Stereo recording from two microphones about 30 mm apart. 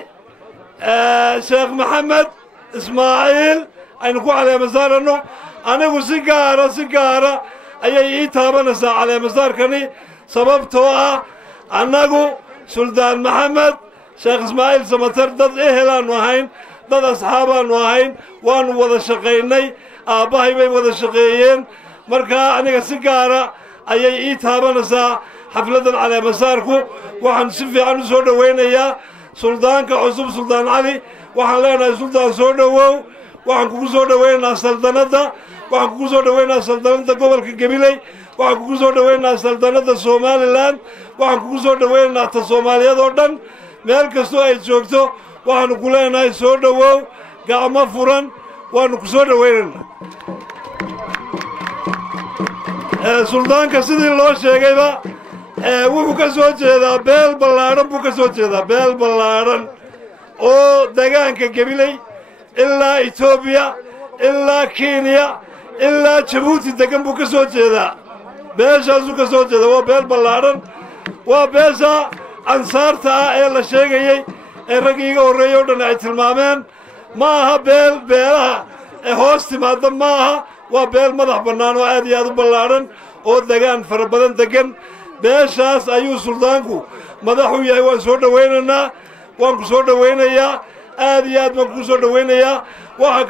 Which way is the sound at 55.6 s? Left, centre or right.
Right.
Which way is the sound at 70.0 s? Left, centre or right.
Right.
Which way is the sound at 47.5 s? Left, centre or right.
Right.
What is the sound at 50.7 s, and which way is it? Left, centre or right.
Music, right.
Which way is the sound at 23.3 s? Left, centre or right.
Right.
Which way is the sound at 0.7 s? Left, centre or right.
Right.